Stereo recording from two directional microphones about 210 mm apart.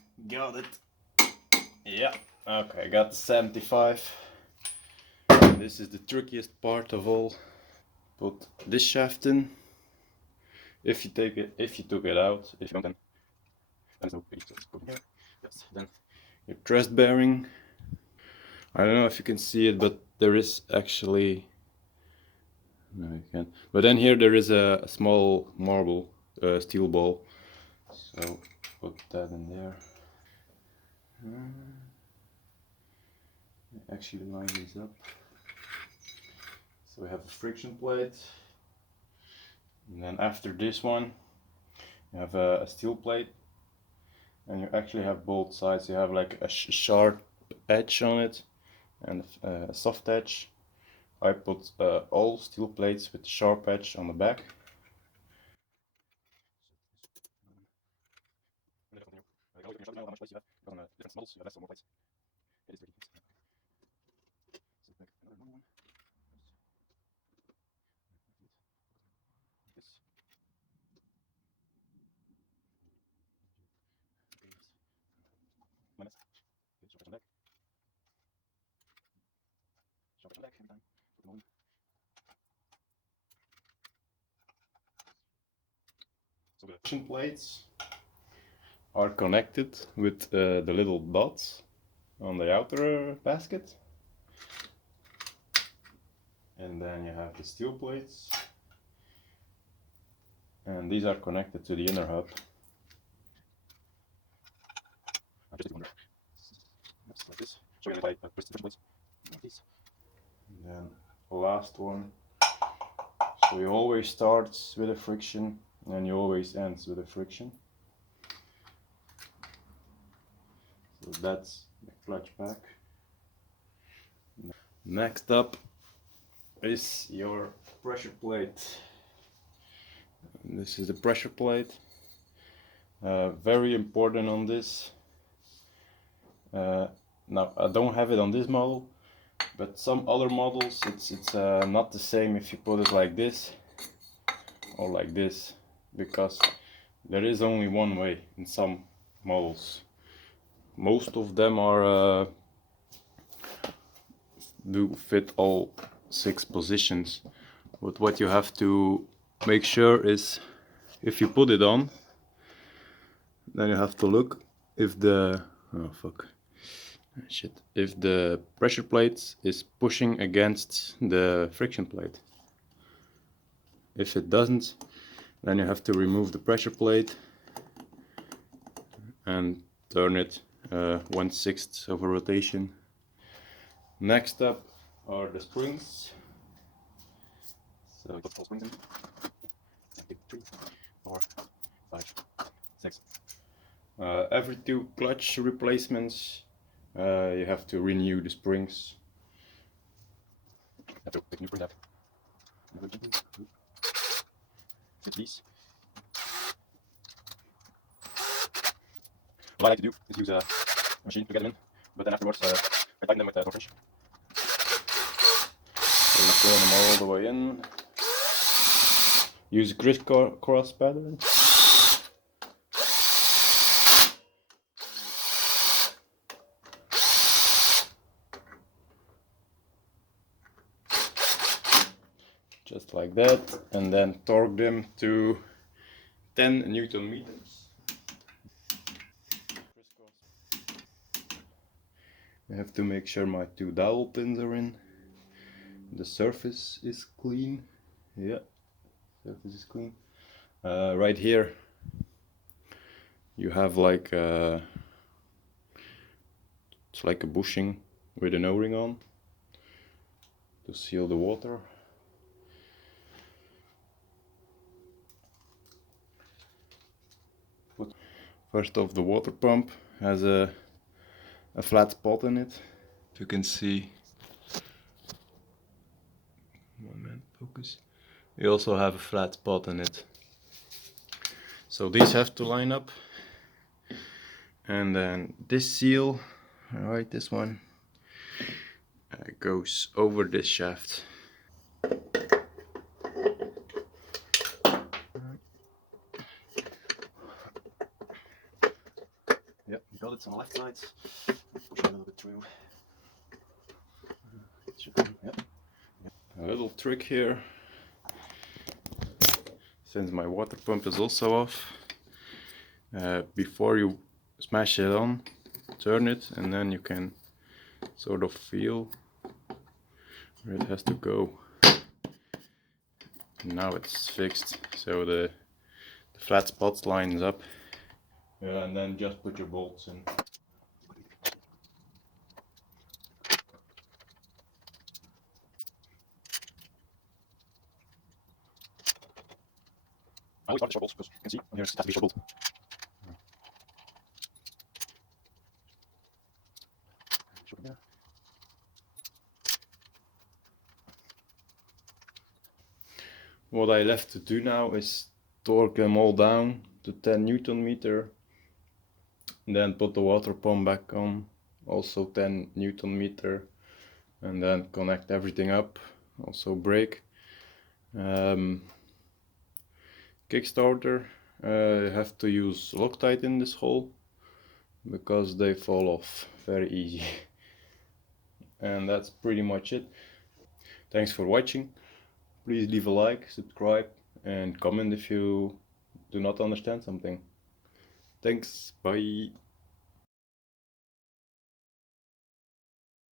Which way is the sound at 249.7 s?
35° left (ahead or behind).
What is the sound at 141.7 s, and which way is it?
Speech, 35° left (ahead or behind).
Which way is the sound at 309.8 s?
20° left (ahead or behind).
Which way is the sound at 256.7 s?
35° left (ahead or behind).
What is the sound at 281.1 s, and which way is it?
Typing, 10° right (ahead or behind).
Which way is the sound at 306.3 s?
45° left (ahead or behind).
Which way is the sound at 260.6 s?
40° left (ahead or behind).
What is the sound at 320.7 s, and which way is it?
Speech, 5° left (ahead or behind).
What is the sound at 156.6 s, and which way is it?
Speech, 5° left (ahead or behind).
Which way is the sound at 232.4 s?
30° left (ahead or behind).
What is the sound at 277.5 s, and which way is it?
Speech, 5° right (ahead or behind).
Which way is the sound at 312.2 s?
5° left (ahead or behind).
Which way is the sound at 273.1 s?
5° right (ahead or behind).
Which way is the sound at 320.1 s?
5° left (ahead or behind).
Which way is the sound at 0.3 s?
15° left (ahead or behind).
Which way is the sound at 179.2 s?
15° right (ahead or behind).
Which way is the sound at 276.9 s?
Centre (ahead or behind).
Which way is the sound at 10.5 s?
45° left (ahead or behind).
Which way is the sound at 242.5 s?
45° left (ahead or behind).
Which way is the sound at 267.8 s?
30° left (ahead or behind).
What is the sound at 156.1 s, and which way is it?
Speech, 15° right (ahead or behind).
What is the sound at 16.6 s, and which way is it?
Speech, 45° left (ahead or behind).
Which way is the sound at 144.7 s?
35° left (ahead or behind).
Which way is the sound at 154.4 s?
10° right (ahead or behind).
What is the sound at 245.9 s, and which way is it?
Speech, 45° left (ahead or behind).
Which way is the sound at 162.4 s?
Centre (ahead or behind).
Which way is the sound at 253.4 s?
45° left (ahead or behind).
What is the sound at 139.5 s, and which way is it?
Speech, 35° left (ahead or behind).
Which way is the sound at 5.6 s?
45° left (ahead or behind).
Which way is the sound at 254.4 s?
35° left (ahead or behind).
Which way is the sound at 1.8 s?
30° left (ahead or behind).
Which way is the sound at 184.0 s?
45° left (ahead or behind).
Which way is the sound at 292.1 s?
5° right (ahead or behind).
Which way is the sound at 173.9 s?
20° right (ahead or behind).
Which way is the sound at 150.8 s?
35° left (ahead or behind).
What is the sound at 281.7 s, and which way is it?
Speech, 20° right (ahead or behind).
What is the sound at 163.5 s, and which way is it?
Speech, 20° right (ahead or behind).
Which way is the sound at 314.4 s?
5° left (ahead or behind).